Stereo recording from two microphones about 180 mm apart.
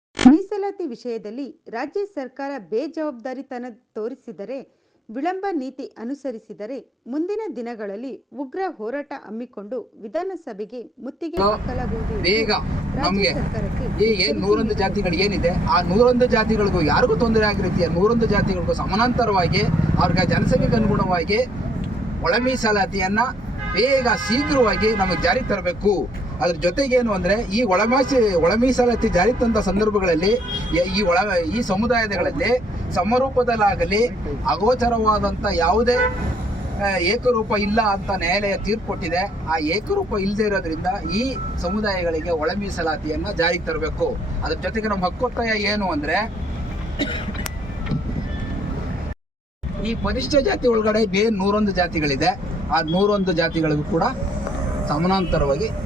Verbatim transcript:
ಮೀಸಲಾತಿ ವಿಷಯದಲ್ಲಿ ರಾಜ್ಯ ಸರ್ಕಾರ ಬೇಜವಾಬ್ದಾರಿತನ ತೋರಿಸಿದರೆ, ವಿಳಂಬ ನೀತಿ ಅನುಸರಿಸಿದರೆ ಮುಂದಿನ ದಿನಗಳಲ್ಲಿ ಉಗ್ರ ಹೋರಾಟ ಹಮ್ಮಿಕೊಂಡು ವಿಧಾನಸಭೆಗೆ ಮುತ್ತಿಗೆ ಹಾಕಲಾಗುವುದು. ಬೇಗ ನಮಗೆ ಹೀಗೆ ನೂರೊಂದು ಜಾತಿಗಳು ಏನಿದೆ, ಆ ನೂರೊಂದು ಜಾತಿಗಳಿಗೂ ಯಾರಿಗೂ ತೊಂದರೆ ಆಗಿರೋ ರೀತಿಯ ನೂರೊಂದು ಜಾತಿಗಳಿಗೂ ಸಮಾನಾಂತರವಾಗಿ ಅವ್ರಿಗೆ ಜನಸಂಖ್ಯೆಗೆ ಅನುಗುಣವಾಗಿ ಒಳ ಮೀಸಲಾತಿಯನ್ನ ಬೇಗ ಶೀಘ್ರವಾಗಿ ನಮಗೆ ಜಾರಿ ತರಬೇಕು. ಅದ್ರ ಜೊತೆಗೇನು ಅಂದರೆ ಈ ಒಳ ಮೀಸ ಒಳ ಮೀಸಲಾತಿ ಜಾರಿ ತಂದ ಸಂದರ್ಭಗಳಲ್ಲಿ ಈ ಒಳ ಈ ಸಮುದಾಯಗಳಲ್ಲಿ ಸಮರೂಪದಲ್ಲಾಗಲಿ ಅಗೋಚರವಾದಂಥ ಯಾವುದೇ ಏಕರೂಪ ಇಲ್ಲ ಅಂತ ನ್ಯಾಯಾಲಯ ತೀರ್ಪು ಕೊಟ್ಟಿದೆ. ಆ ಏಕರೂಪ ಇಲ್ಲದೆ ಇರೋದ್ರಿಂದ ಈ ಸಮುದಾಯಗಳಿಗೆ ಒಳ ಮೀಸಲಾತಿಯನ್ನು ಜಾರಿಗೆ ತರಬೇಕು. ಅದ್ರ ಜೊತೆಗೆ ನಮ್ಮ ಹಕ್ಕೊತ್ತಾಯ ಏನು ಅಂದರೆ, ಈ ಪರಿಶಿಷ್ಟ ಜಾತಿ ಒಳಗಡೆ ಬೇರೆ ನೂರೊಂದು ಜಾತಿಗಳಿದೆ. ಆ ನೂರೊಂದು ಜಾತಿಗಳಿಗೂ ಕೂಡ ಸಮಾನಾಂತರವಾಗಿ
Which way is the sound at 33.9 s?
20° left (ahead or behind).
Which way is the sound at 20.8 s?
25° left (ahead or behind).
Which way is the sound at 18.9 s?
20° left (ahead or behind).